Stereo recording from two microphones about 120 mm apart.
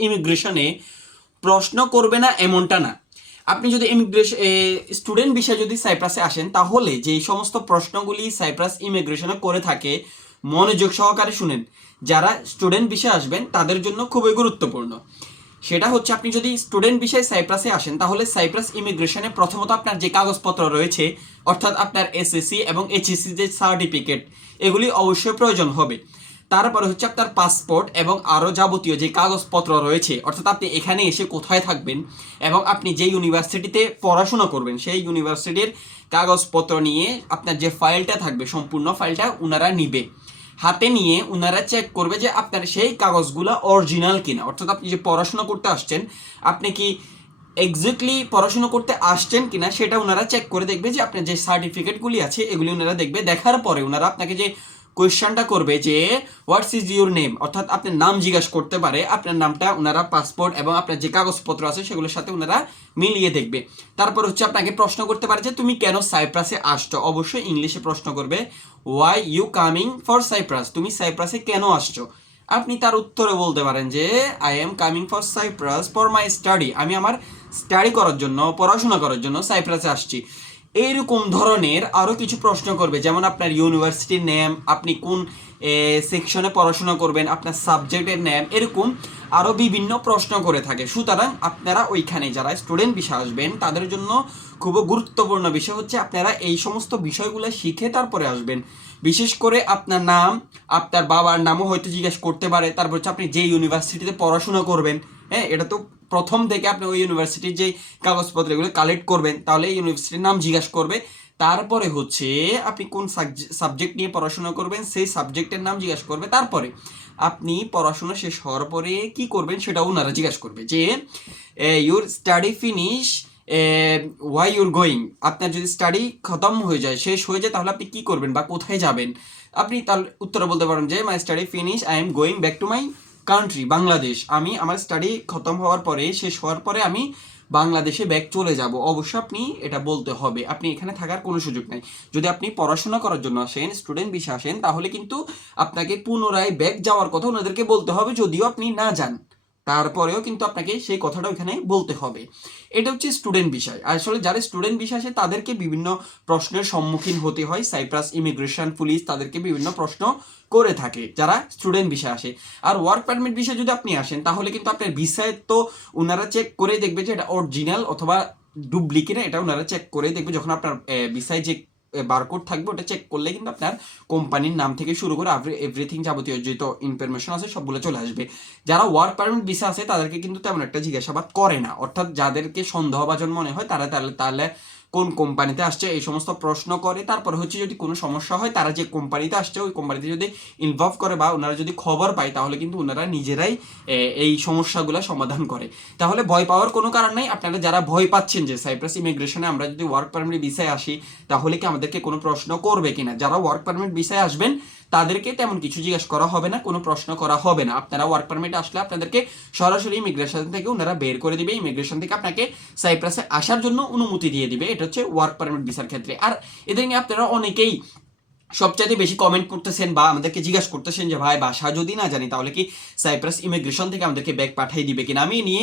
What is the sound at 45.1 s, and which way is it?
Speech, 35° right (ahead or behind).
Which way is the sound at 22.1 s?
55° right (ahead or behind).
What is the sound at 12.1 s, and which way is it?
Speech, 40° right (ahead or behind).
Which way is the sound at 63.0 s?
50° right (ahead or behind).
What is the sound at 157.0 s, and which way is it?
Speech, 10° right (ahead or behind).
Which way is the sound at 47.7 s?
55° right (ahead or behind).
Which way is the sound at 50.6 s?
55° right (ahead or behind).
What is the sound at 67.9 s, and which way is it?
Speech, 65° right (ahead or behind).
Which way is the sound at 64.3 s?
55° right (ahead or behind).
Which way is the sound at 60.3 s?
50° right (ahead or behind).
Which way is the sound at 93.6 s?
50° right (ahead or behind).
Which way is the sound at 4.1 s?
55° right (ahead or behind).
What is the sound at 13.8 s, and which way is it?
Speech, 55° right (ahead or behind).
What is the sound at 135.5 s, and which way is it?
Speech, 50° right (ahead or behind).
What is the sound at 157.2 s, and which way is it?
Speech, 40° right (ahead or behind).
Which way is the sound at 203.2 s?
50° right (ahead or behind).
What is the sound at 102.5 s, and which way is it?
Speech, 35° right (ahead or behind).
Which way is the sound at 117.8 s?
55° right (ahead or behind).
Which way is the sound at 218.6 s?
40° right (ahead or behind).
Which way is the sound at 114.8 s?
50° right (ahead or behind).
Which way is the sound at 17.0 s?
55° right (ahead or behind).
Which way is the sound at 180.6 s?
45° right (ahead or behind).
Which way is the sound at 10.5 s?
50° right (ahead or behind).